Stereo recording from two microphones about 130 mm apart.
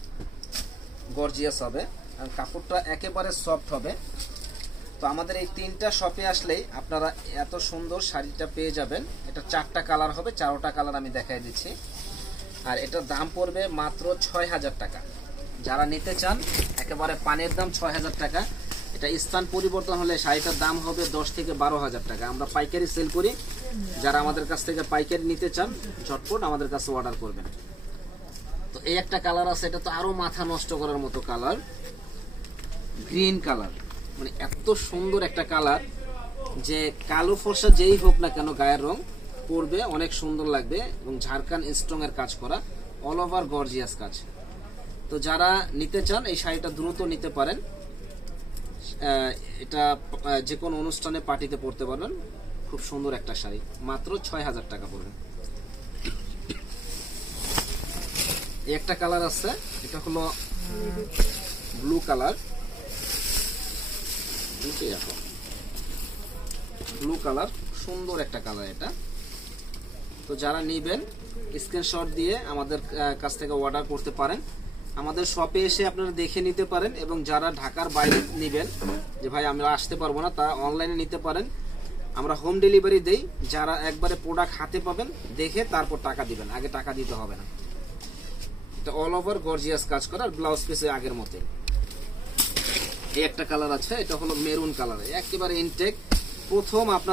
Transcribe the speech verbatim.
Gorgeous হবে আর কাপড়টা একেবারে সফট হবে। তো আমাদের এই তিনটা শপে আসলেই আপনারা এত সুন্দর শাড়িটা পেয়ে যাবেন। এটা চারটা কালার হবে, চারটা কালার আমি দেখাই দিচ্ছি। আর এটার দাম পড়বে মাত্র ছয় হাজার টাকা। যারা নিতে চান একেবারে পানের দাম ছয় হাজার টাকা। এটা স্থান পরিবর্তন হলে শাড়িটার দাম হবে দশ থেকে বারো হাজার টাকা। আমরা পাইকারি সেল করি, যারা আমাদের কাছ থেকে পাইকারি নিতে চান ঝটপট আমাদের কাছে অর্ডার করবেন। তো এই একটা কালার আছে, এটা তো আরো মাথা নষ্ট করার মতো কালার, গ্রিন কালার। মানে এত সুন্দর একটা কালার যে কালো ফর্সা যেই হোক না কেন গায়ের রং পরবে অনেক সুন্দর লাগবে এবং ঝাড়খান স্ট্রং এর কাজ করা, অল ওভার গর্জিয়াস কাজ। তো যারা নিতে চান এই শাড়িটা দ্রুত নিতে পারেন। এটা যে কোনো অনুষ্ঠানে পার্টিতে পরতে পারবেন। খুব সুন্দর একটা শাড়ি, মাত্র ছয় হাজার টাকা পড়বে। এই একটা কালার আছে, এটা হলো ব্লু কালার। ব্লু কালার সুন্দর একটা কালার এটা। তো যারা নিবেন স্ক্রিনশট দিয়ে আমাদের কাছ থেকে অর্ডার করতে পারেন। আমাদের শপে এসে আপনারা দেখে নিতে পারেন এবং যারা ঢাকার বাইরে নিবেন যে ভাই আমরা আসতে পারবো না, তারা অনলাইনে নিতে পারেন। আমরা হোম ডেলিভারি দেই। যারা একবারে প্রোডাক্ট হাতে পাবেন দেখে তারপর টাকা দিবেন, আগে টাকা দিতে হবে না। এটা অল ওভার গর্জিয়াস কাজ করা আর ব্লাউজ পিসে আগের মতো। এই একটা কালার আছে, এটা হলো মেরুন কালার, একেবারে ইনটেক। প্রথম আপনার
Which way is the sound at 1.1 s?
25° left (ahead or behind).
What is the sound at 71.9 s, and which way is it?
Speech, 10° left (ahead or behind).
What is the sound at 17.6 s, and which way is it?
Speech, 10° left (ahead or behind).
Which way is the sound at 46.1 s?
5° right (ahead or behind).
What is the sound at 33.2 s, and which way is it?
Speech, 5° left (ahead or behind).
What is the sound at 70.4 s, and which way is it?
Speech, centre (ahead or behind).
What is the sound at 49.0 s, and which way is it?
Speech, centre (ahead or behind).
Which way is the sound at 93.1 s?
5° right (ahead or behind).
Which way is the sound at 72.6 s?
Centre (ahead or behind).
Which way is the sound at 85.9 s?
10° right (ahead or behind).